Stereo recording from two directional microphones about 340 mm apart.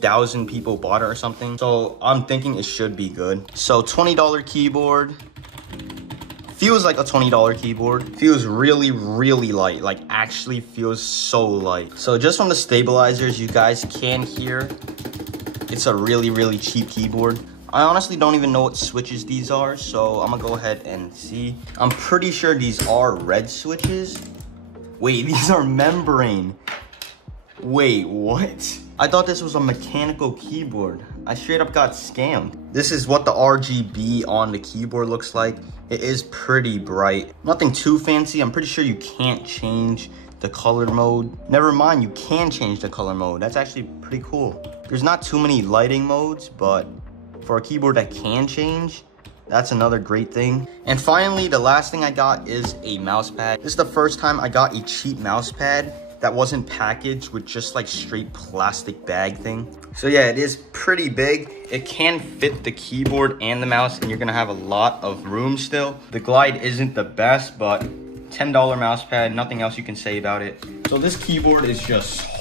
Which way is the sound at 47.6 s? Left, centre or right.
Right.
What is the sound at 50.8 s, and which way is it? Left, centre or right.
Speech, centre.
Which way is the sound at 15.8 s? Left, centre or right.
Centre.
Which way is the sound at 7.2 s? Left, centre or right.
Right.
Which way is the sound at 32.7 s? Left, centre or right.
Centre.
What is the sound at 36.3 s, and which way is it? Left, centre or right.
Speech, centre.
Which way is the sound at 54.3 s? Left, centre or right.
Centre.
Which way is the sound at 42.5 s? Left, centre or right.
Centre.